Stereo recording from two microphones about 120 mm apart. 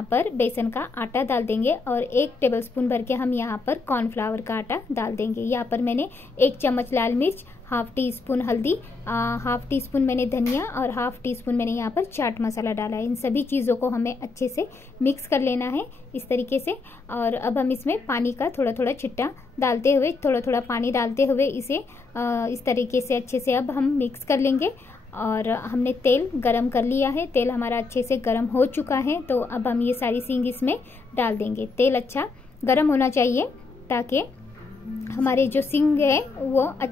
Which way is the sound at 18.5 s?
20° left (ahead or behind).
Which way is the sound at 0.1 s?
20° left (ahead or behind).